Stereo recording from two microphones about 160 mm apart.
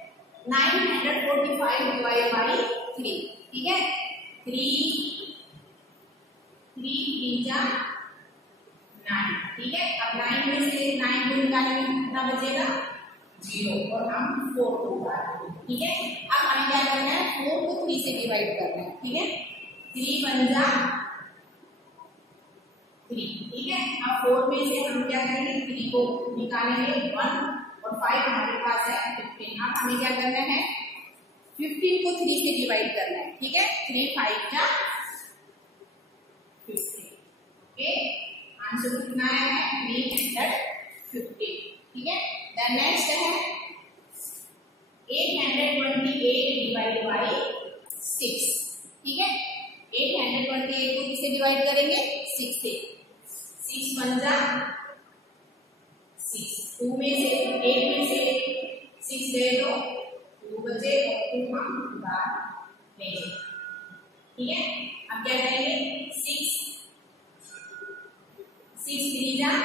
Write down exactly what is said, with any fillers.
Nine hundred forty five divide by three, ठीक है, three three three जा nine, ठीक है। अब नाइन में से नाइन को निकालेंगे कितना बचेगा, जीरो, और हम फोर को उतारेंगे, ठीक है। अब हमें क्या करना है, फोर को थ्री से डिवाइड करना है, ठीक है, थ्री वन जा थ्री, ठीक है। अब फोर में से हम क्या करेंगे, थ्री को निकालेंगे वन, और फाइव हमारे पास है फिफ्टीन। अब हमें क्या करना है, फिफ्टीन को थ्री से डिवाइड करना है, ठीक है, थ्री फाइव जा फिफ्टीन, ओके। आंसर कितना है, थ्री हंड्रेड फिफ्टीन, ठीक है। देन नेक्स्ट है eight hundred twenty eight divide by six, ठीक है। एट हंड्रेड ट्वेंटी एट को किससे डिवाइड करेंगे, सिक्स से, सिक्स वन जा सिक्स, टू में से एट में से सिक्स ले लो, टू बचे और टू हम बाहर ले, ठीक है। अब क्या करेंगे, सिक्स सिक्स थ्री जा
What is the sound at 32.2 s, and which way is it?
A woman's voice, 20° right (ahead or behind).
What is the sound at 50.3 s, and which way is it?
Music, centre (ahead or behind).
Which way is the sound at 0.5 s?
Centre (ahead or behind).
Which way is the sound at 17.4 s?
Centre (ahead or behind).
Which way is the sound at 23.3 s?
Centre (ahead or behind).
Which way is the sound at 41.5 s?
Centre (ahead or behind).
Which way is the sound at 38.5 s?
Centre (ahead or behind).